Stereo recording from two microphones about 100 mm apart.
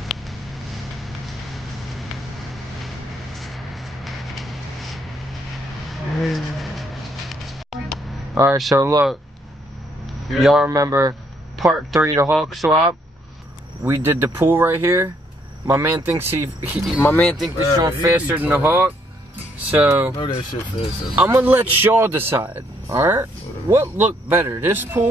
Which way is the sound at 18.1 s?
15° right (ahead or behind).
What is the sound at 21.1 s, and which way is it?
A man's voice, 20° right (ahead or behind).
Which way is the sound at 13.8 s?
25° right (ahead or behind).